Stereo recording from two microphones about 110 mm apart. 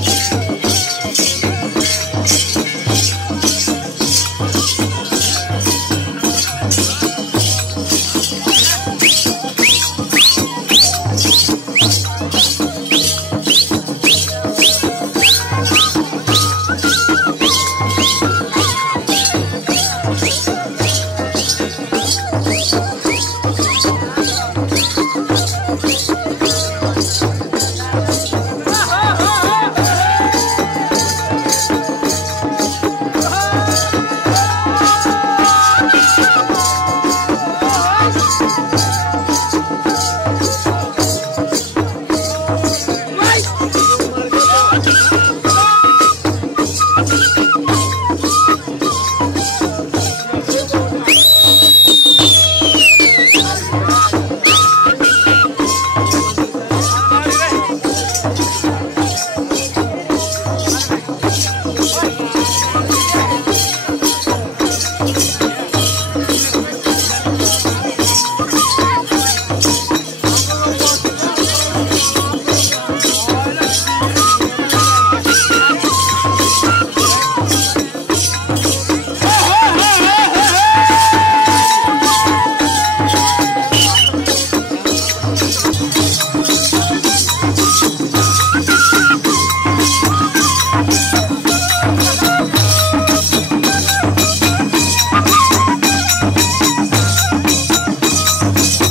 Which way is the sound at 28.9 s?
45° left (ahead or behind).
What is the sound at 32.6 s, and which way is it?
Music, 5° left (ahead or behind).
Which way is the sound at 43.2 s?
40° left (ahead or behind).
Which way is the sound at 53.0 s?
45° left (ahead or behind).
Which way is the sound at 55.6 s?
40° left (ahead or behind).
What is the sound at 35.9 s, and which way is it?
Music, 65° left (ahead or behind).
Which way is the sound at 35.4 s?
50° left (ahead or behind).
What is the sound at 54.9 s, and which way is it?
Music, 65° left (ahead or behind).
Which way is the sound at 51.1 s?
35° left (ahead or behind).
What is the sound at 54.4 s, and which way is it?
Music, 45° left (ahead or behind).